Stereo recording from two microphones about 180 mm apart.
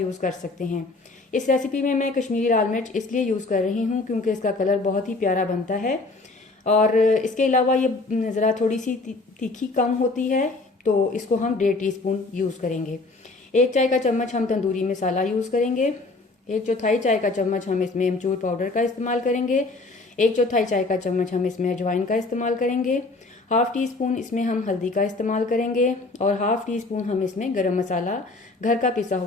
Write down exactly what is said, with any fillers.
Use कर सकते हैं। इस रेसिपी में मैं कश्मीरी लाल मिर्च इसलिए यूज़ कर रही हूँ क्योंकि इसका कलर बहुत ही प्यारा बनता है और इसके अलावा ये ज़रा थोड़ी सी तीखी कम होती है, तो इसको हम डेढ़ टी स्पून यूज़ करेंगे। एक चाय का चम्मच हम तंदूरी मसाला यूज़ करेंगे। एक चौथाई चाय का चम्मच हम इसमें अमचूर पाउडर का इस्तेमाल करेंगे। एक चौथाई चाय का चम्मच हम इसमें अजवाइन का इस्तेमाल करेंगे। हाफ टी स्पून इसमें हम हल्दी का इस्तेमाल करेंगे और हाफ टी स्पून हम इसमें गरम मसाला घर का पिसा हुआ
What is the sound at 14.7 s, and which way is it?
Speech, 45° left (ahead or behind).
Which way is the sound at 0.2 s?
45° left (ahead or behind).